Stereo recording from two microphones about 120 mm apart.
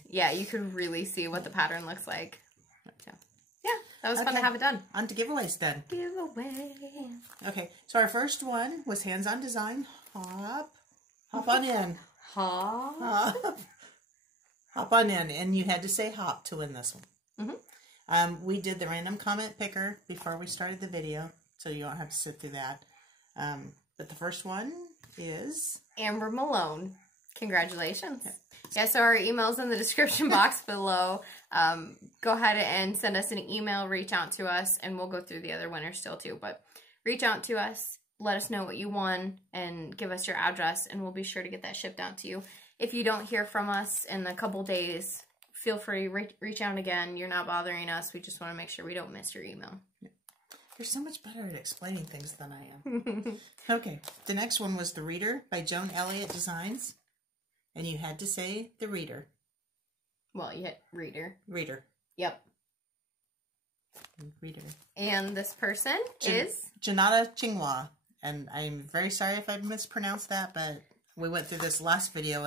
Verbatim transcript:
Yeah, you could really see what the pattern looks like. Yeah, yeah that was okay. fun to have it done. On to giveaways then. Giveaway. Okay, so our first one was hands-on design. Hop. Hop on in. Hop. Hop. Hop on in. And you had to say hop to win this one. Mm-hmm. Um, we did the random comment picker before we started the video, so you don't have to sit through that. Um, but the first one is Amber Malone. Congratulations. Yep. Yeah, so our email's in the description box below. Um, go ahead and send us an email, reach out to us, and we'll go through the other winners still too. But reach out to us, let us know what you won, and give us your address, and we'll be sure to get that shipped out to you. If you don't hear from us in a couple days, feel free to re reach out again. You're not bothering us. We just want to make sure we don't miss your email. You're so much better at explaining things than I am. Okay, the next one was The Reader by Joan Elliott Designs. And you had to say The Reader. Well, you hit Reader. Reader. Yep. Reader. And this person Jan is? Janata Chingwa. And I'm very sorry if I mispronounced that, but we went through this last video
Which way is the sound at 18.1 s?
35° right (ahead or behind).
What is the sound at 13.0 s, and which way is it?
Speech, 35° right (ahead or behind).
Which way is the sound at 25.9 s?
15° left (ahead or behind).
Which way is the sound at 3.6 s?
20° left (ahead or behind).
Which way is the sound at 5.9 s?
20° left (ahead or behind).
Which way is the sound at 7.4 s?
40° right (ahead or behind).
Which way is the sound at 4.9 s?
35° right (ahead or behind).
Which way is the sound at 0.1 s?
20° left (ahead or behind).